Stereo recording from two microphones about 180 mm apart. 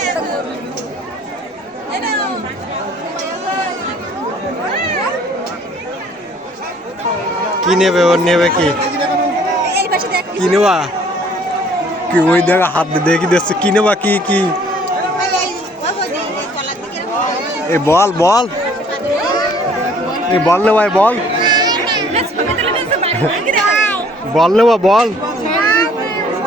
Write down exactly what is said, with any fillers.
কি নেবে ওর নেবে কি কি নেবা কি ওই দেখা হাত দেখি দিচ্ছে কি নেবা কি কি এই বল বল এই বল নেবা বল বল নেবা বল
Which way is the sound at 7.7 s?
Centre (ahead or behind).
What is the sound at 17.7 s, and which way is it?
Speech, 15° left (ahead or behind).